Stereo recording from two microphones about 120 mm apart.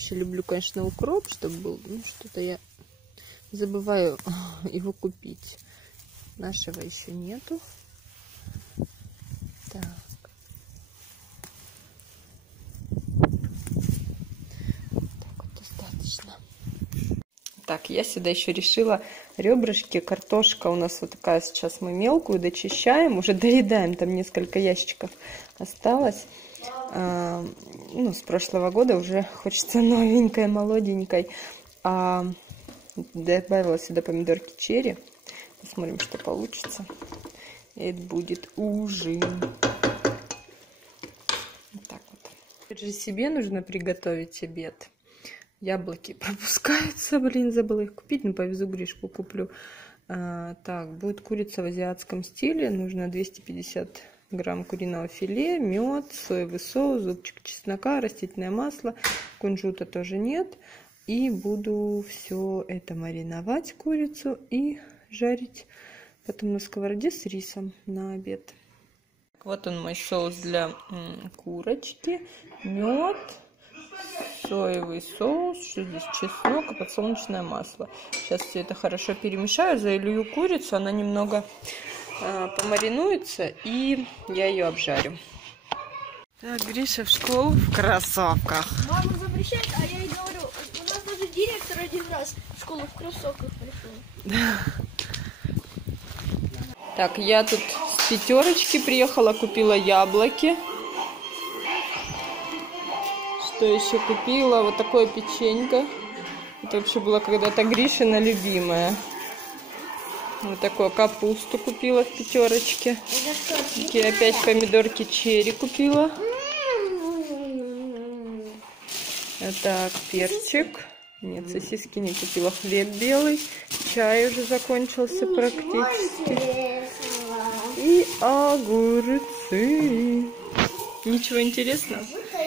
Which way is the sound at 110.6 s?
5° left (ahead or behind).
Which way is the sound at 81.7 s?
10° left (ahead or behind).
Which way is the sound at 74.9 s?
20° right (ahead or behind).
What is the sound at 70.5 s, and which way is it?
Dishes, 15° right (ahead or behind).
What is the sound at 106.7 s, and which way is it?
Speech, 30° right (ahead or behind).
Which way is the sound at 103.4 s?
50° right (ahead or behind).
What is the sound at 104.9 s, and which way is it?
Speech, 45° right (ahead or behind).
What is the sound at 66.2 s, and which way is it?
Speech, 5° left (ahead or behind).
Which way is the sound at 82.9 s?
5° left (ahead or behind).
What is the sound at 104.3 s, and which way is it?
Speech, 30° right (ahead or behind).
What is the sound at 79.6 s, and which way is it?
Speech, 5° right (ahead or behind).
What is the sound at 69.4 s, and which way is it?
Speech, centre (ahead or behind).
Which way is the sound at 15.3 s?
35° right (ahead or behind).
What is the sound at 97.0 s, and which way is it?
Speech, 15° left (ahead or behind).